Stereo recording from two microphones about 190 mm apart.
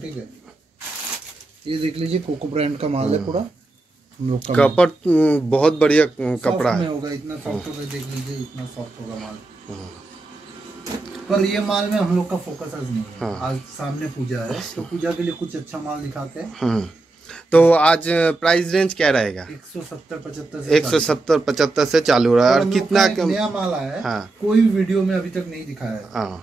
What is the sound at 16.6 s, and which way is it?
Speech, 5° left (ahead or behind).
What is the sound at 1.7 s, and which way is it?
Speech, 30° right (ahead or behind).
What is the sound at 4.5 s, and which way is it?
Speech, 5° left (ahead or behind).